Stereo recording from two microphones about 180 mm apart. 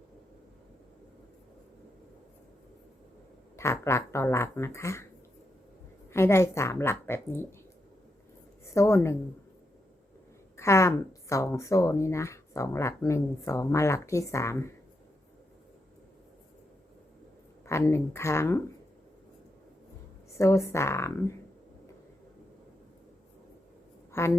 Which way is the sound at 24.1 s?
15° left (ahead or behind).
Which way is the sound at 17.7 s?
15° left (ahead or behind).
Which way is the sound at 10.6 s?
15° left (ahead or behind).